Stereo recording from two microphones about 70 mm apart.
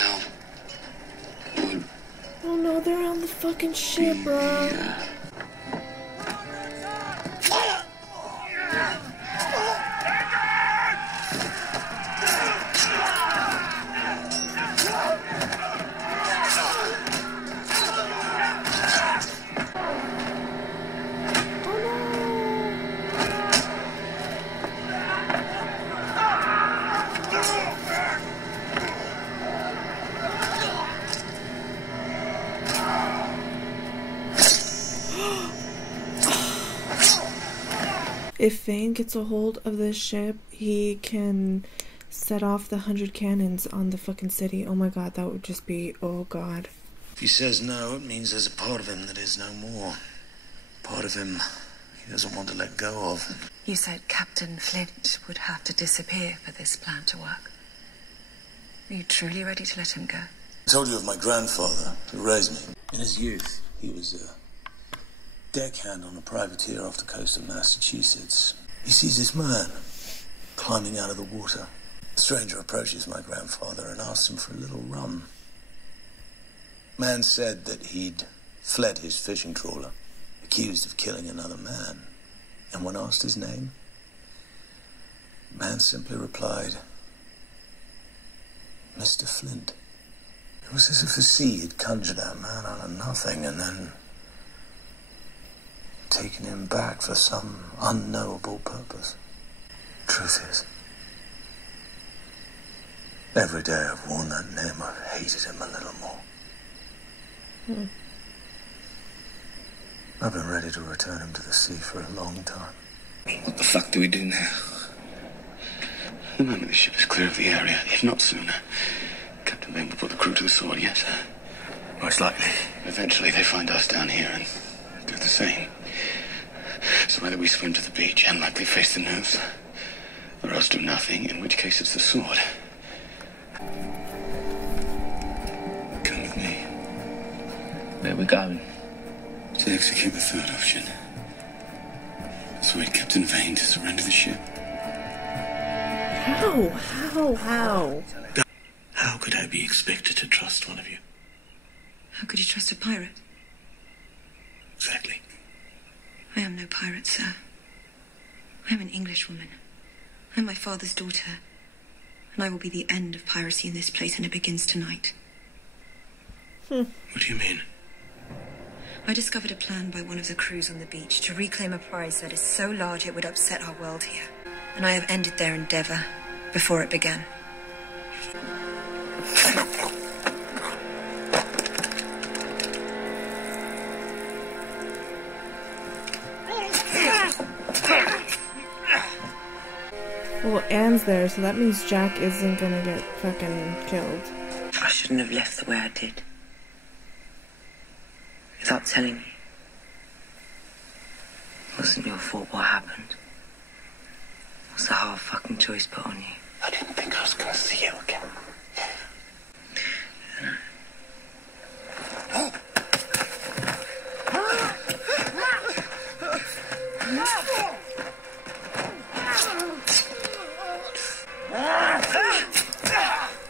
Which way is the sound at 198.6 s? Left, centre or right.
Right.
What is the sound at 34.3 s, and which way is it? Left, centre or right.
Music, right.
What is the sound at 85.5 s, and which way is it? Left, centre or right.
Speech, right.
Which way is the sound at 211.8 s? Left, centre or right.
Right.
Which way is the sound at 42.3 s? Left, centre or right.
Centre.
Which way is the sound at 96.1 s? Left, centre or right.
Right.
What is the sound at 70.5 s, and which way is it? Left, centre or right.
Speech, right.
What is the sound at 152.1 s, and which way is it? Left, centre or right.
Speech, right.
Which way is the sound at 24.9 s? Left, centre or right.
Right.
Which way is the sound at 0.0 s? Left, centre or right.
Right.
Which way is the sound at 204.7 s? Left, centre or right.
Right.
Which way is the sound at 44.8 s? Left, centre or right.
Centre.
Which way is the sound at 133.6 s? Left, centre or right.
Right.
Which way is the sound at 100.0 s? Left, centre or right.
Right.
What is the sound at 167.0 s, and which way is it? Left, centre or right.
Speech, right.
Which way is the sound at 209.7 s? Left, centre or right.
Right.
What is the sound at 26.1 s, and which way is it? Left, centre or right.
Cattle, right.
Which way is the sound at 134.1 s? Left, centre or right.
Right.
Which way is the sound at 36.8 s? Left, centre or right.
Right.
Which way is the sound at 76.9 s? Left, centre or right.
Right.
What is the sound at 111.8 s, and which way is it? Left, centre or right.
Speech, right.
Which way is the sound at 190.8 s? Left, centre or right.
Right.